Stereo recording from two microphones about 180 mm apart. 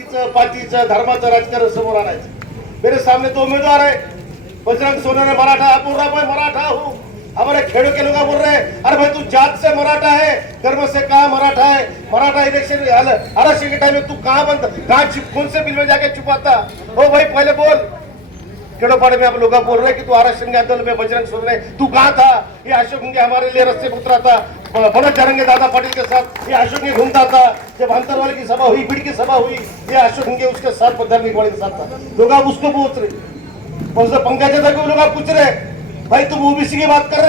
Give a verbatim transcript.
पार्टीचं धर्माचं राजकारण समोर आणायचं। मेरे सामने तो उम्मीदवार है, बजरंग सोनवणे मराठा, पूरा मैं मराठा हूँ। हमारे खेड़ों के लोग बोल रहे हैं अरे भाई तू जात से मराठा है, कर्म से कहाँ मराठा है, मराठा इलेक्शन आरक्षण के टाइम में तू कहाँ बंद कहाँ कौन से बिल में जाके छुपाता हो भाई, पहले बोल। खेड़ोपाड़े में आप लोग बोल रहे कि तू आरक्षण के आंदोलन में बजरंग सोनवणे तू कहाँ था? ये अशोक गंगे हमारे लिए रस्ते पर उतरा था, मनोज जरंगे दादा पाटिल के साथ ये अशोक गंगे घूमता था। जब अंतरवाल की सभा हुई, बीड़ की सभा हुई, ये अशोक गंगे उसके साथ धर्मिक वाले के साथ था। लोग आप उसको पूछ रहे, पंकज को लोग आप पूछ रहे भाई तुम ओबीसी की बात कर रहे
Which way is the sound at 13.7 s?
45° right (ahead or behind).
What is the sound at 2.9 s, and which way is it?
A man's voice, 45° right (ahead or behind).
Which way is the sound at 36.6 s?
40° right (ahead or behind).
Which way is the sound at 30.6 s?
40° right (ahead or behind).